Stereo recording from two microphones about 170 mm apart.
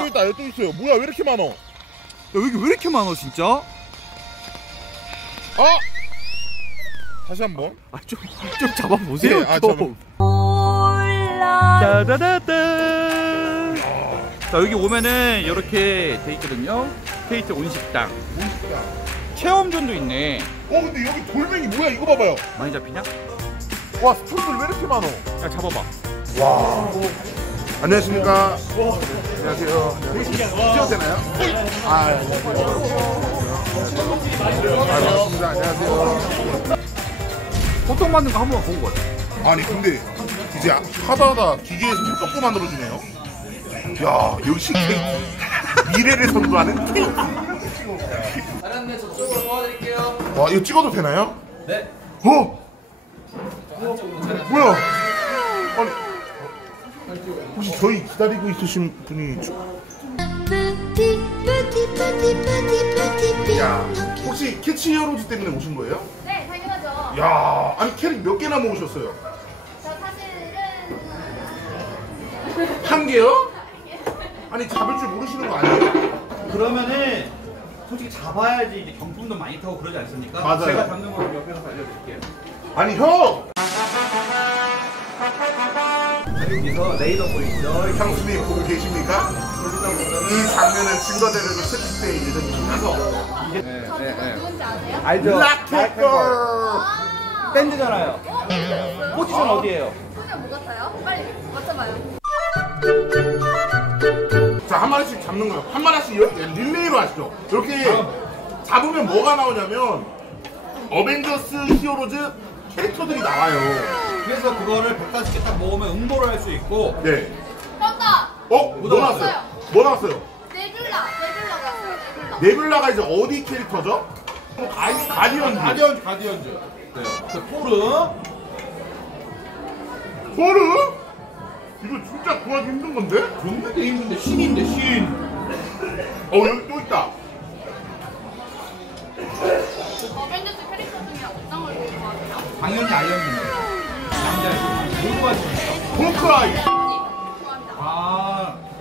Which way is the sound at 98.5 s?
Centre (ahead or behind).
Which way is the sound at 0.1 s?
65° right (ahead or behind).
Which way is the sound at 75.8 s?
20° right (ahead or behind).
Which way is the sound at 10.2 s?
Centre (ahead or behind).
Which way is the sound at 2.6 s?
Centre (ahead or behind).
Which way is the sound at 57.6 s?
20° right (ahead or behind).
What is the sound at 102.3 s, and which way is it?
Music, centre (ahead or behind).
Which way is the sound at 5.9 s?
Centre (ahead or behind).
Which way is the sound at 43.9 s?
Centre (ahead or behind).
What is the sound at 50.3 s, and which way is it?
Speech, centre (ahead or behind).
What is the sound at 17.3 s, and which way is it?
Speech, 5° right (ahead or behind).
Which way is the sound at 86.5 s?
Centre (ahead or behind).